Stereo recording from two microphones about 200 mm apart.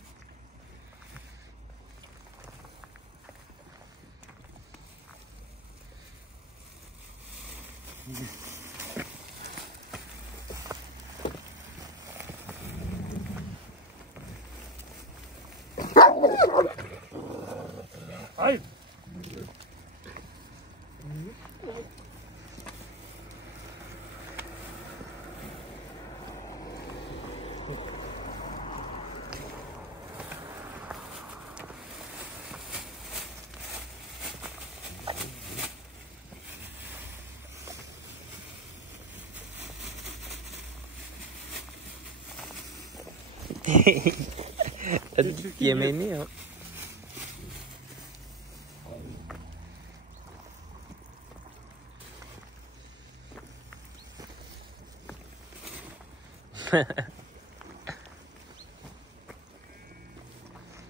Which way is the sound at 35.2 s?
Centre (ahead or behind).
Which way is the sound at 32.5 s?
5° right (ahead or behind).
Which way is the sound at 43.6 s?
45° right (ahead or behind).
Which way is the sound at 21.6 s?
20° right (ahead or behind).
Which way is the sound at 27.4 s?
25° left (ahead or behind).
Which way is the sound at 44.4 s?
40° right (ahead or behind).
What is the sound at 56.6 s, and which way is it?
Speech, 20° right (ahead or behind).